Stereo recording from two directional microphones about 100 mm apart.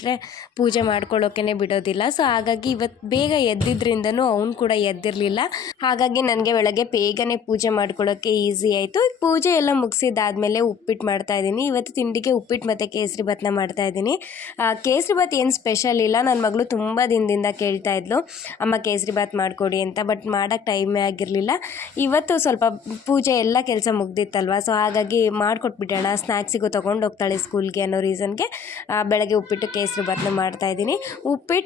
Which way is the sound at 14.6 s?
25° left (ahead or behind).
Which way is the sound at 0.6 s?
50° left (ahead or behind).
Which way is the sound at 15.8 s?
30° left (ahead or behind).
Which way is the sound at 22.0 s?
25° left (ahead or behind).